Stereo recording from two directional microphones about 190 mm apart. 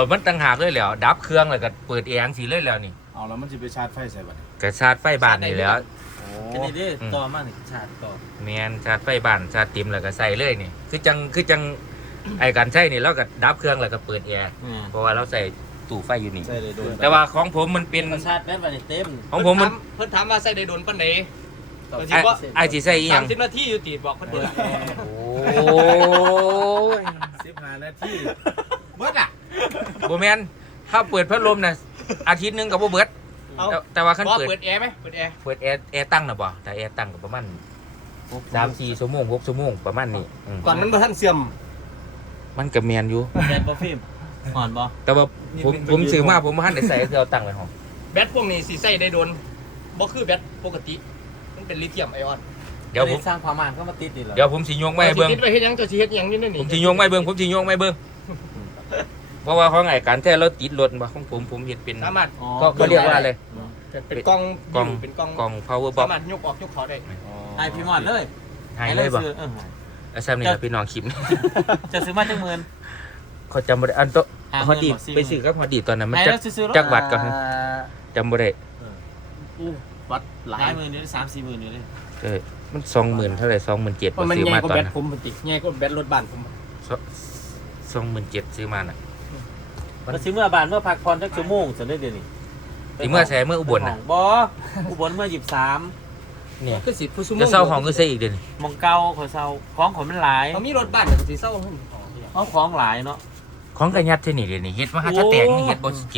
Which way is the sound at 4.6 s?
5° right (ahead or behind).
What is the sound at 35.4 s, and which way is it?
Speech, 10° left (ahead or behind).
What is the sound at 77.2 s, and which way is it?
A man's voice, 15° left (ahead or behind).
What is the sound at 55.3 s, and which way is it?
A man's voice, 40° left (ahead or behind).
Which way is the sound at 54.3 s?
5° left (ahead or behind).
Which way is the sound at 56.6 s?
Centre (ahead or behind).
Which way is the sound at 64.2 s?
55° left (ahead or behind).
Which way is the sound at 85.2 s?
25° left (ahead or behind).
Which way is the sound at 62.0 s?
40° left (ahead or behind).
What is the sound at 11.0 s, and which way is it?
A man's voice, 15° right (ahead or behind).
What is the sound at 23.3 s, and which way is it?
Speech, 35° left (ahead or behind).